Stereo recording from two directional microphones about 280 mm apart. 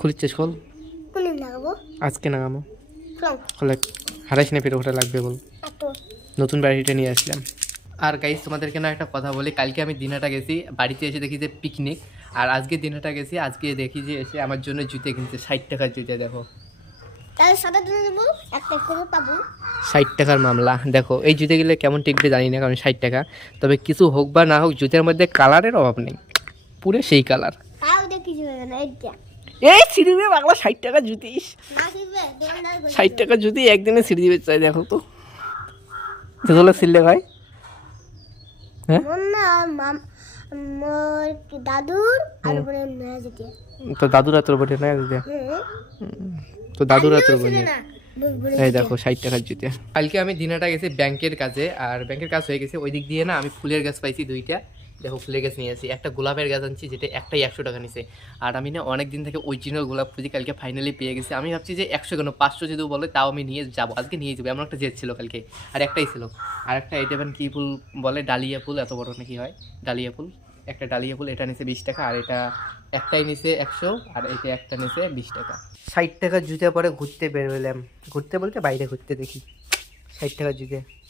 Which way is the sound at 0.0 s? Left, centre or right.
Centre.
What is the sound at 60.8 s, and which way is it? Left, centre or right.
Speech, centre.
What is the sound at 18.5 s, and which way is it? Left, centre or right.
Speech, centre.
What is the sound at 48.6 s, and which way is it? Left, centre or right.
Speech, centre.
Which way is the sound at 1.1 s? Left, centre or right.
Centre.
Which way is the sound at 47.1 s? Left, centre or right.
Left.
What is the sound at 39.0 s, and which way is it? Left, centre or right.
A child's voice, centre.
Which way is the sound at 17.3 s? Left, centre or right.
Left.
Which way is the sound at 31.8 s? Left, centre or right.
Left.